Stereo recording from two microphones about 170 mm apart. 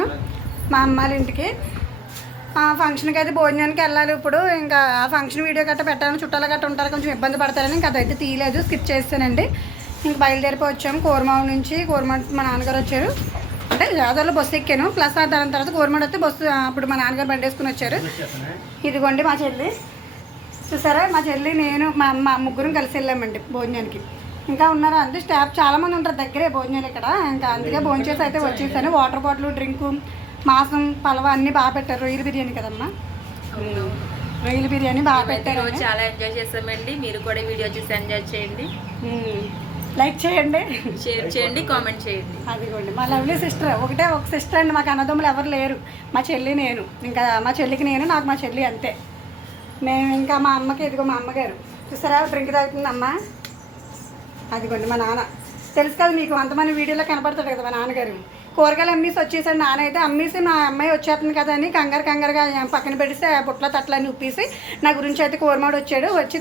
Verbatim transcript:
మా అమ్మాళ్ళ ఇంటికి ఫంక్షన్కి అయితే భోజనానికి వెళ్ళాలి. ఇప్పుడు ఇంకా ఆ ఫంక్షన్ వీడియో గట్రా పెట్టాలని చుట్టాలు గట్రా ఉంటారు, కొంచెం ఇబ్బంది పడతారని ఇంకా అదైతే తీయలేదు, స్కిప్ చేస్తానండి. ఇంక బయలుదేరిపోయి వచ్చాము కోరమావు నుంచి. కోరమావు మా నాన్నగారు వచ్చారు, అంటే యాదవ్లో బస్సు ఎక్కాను. ప్లస్ దాని తర్వాత కోరమాడు వస్తే బస్సు అప్పుడు మా నాన్నగారు బండి వేసుకుని వచ్చారు. ఇదిగోండి మా చెల్లి చూసారా, మా చెల్లి నేను మా అమ్మ ముగ్గురం కలిసి వెళ్ళామండి భోజనానికి. ఇంకా ఉన్నారు అంటే స్టాఫ్ చాలామంది ఉంటారు దగ్గరే భోజనాలు ఇక్కడ. ఇంకా అందుకే భోజనం చేసి అయితే వచ్చేసాను. వాటర్ బాటిల్, డ్రింకు, మాంసం, పలవ అన్నీ బాగా పెట్టారు. రొయ్యల బిర్యానీ కదమ్మా, రొయ్యల బిర్యానీ బాగా పెట్టారు. చాలా ఎంజాయ్ చేసామండి. మీరు కూడా వీడియో చూసి ఎంజాయ్ చేయండి, లైక్ చేయండి, షేర్ చేయండి, కామెంట్ చేయండి. అదిగోండి మా లవ్లీ సిస్టర్, ఒకటే ఒక సిస్టర్ అండి, మాకు అన్నదమ్ములు ఎవరు లేరు. మా చెల్లి నేను, ఇంకా మా చెల్లికి నేను, నాకు మా చెల్లి అంతే. మేము ఇంకా మా అమ్మకి ఇదిగో మా అమ్మగారు చూసారా డ్రింక్ తాగుతుంది అమ్మ. అదిగోండి మా నాన్న, తెలుసు కదా మీకు, అంతమంది వీడియోలో కనపడతాడు కదా మా నాన్నగారు. కూరగాయలు అమ్మేసి వచ్చేసాడు నాన్న అయితే. అమ్మేసి మా అమ్మాయి వచ్చేస్తుంది కదా అని కంగారు కంగారుగా పక్కన పెడిస్తే బుట్ల తట్లని ఉప్పేసి నా గురించి అయితే కోరమాడు వచ్చాడు. వచ్చి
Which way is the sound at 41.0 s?
25° left (ahead or behind).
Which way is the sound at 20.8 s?
10° right (ahead or behind).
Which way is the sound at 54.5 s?
15° right (ahead or behind).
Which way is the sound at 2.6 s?
Centre (ahead or behind).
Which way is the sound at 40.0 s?
10° right (ahead or behind).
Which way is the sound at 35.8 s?
15° left (ahead or behind).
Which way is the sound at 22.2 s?
5° right (ahead or behind).